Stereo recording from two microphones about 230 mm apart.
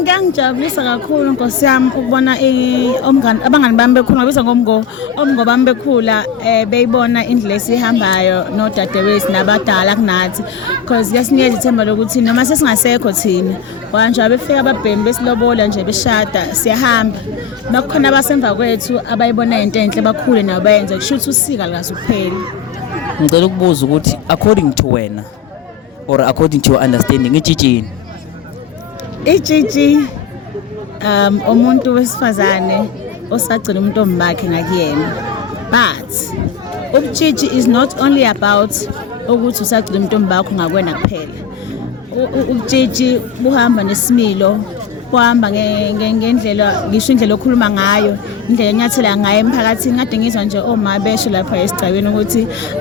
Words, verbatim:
Ngiyangijabulisa kakhulu Nkosi yami ukubona omngani abangani bami bekhula ngabisa ngomgo omgo bami bekhula beyibona indlela esihambayo nodadewethu nabadala kunathi because yasinikeza ithemba lokuthi noma sesingasekho thina wanje abefika ababhemi besilobola nje beshada siyahamba bakhona abasemva kwethu abayibona into enhle bakhule nabo bayenza kushuthi usika likazuphela. Ngicela ukubuza ukuthi according to wena or according to your understanding ijijini ijiji um umuntu wesifazane osagcina umuntu ombakhe ngakuyena, but ubujiji is not only about ukuthi usagcina umuntu ombakho ngakwena kuphela. Ubujiji buhamba nesimilo, buhamba ngendlela ngisho indlela okhuluma ngayo, indlela enyathela ngayo emphakathini. Kade ngizwa nje oma besho lapha esigcawini ukuthi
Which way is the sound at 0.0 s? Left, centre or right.
Left.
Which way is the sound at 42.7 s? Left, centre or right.
Left.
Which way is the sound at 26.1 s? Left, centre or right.
Left.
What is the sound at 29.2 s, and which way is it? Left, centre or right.
Speech, left.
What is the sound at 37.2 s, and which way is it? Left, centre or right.
A woman's voice, left.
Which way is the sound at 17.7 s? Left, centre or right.
Left.